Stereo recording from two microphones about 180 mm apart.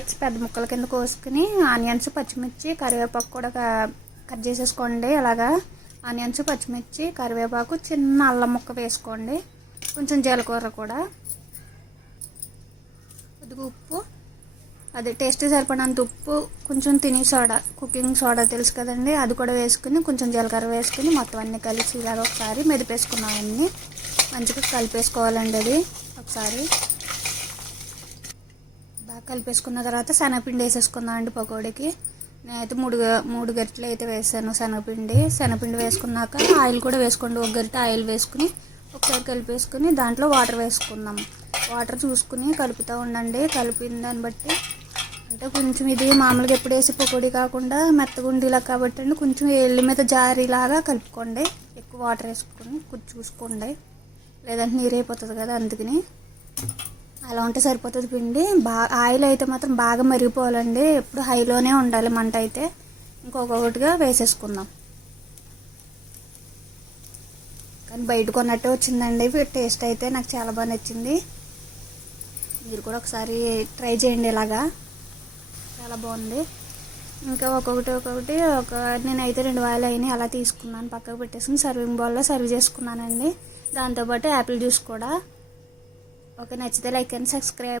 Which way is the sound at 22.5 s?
15° right (ahead or behind).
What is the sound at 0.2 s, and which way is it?
Speech, 10° right (ahead or behind).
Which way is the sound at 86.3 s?
15° right (ahead or behind).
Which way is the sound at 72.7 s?
15° right (ahead or behind).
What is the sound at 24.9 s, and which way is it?
Speech, 15° right (ahead or behind).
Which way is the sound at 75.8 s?
10° right (ahead or behind).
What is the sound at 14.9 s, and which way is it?
Speech, 15° right (ahead or behind).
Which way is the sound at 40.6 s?
15° right (ahead or behind).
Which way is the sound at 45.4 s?
15° right (ahead or behind).